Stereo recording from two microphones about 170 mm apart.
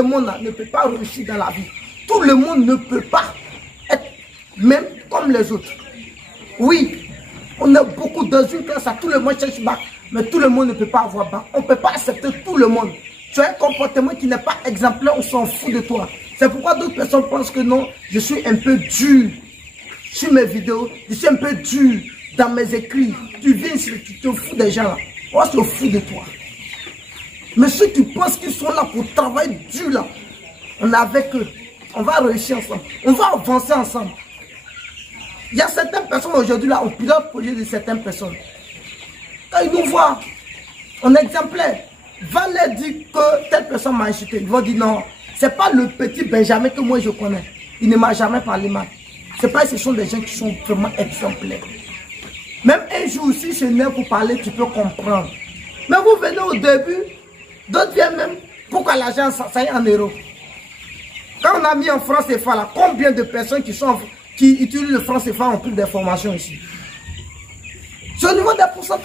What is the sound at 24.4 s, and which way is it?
Speech, 30° right (ahead or behind).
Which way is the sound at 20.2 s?
5° right (ahead or behind).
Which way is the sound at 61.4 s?
Centre (ahead or behind).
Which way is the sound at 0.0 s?
Centre (ahead or behind).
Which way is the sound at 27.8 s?
Centre (ahead or behind).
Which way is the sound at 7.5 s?
Centre (ahead or behind).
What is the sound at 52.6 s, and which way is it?
A man's voice, centre (ahead or behind).